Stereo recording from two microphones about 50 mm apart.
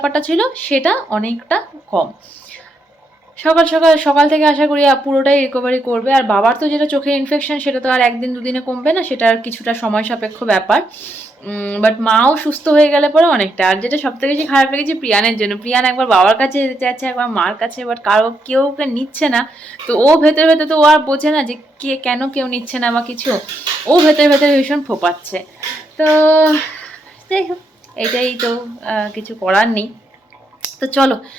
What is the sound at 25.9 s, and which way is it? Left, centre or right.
Child singing, left.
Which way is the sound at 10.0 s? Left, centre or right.
Left.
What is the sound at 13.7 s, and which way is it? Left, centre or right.
Speech, left.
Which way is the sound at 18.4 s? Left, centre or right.
Left.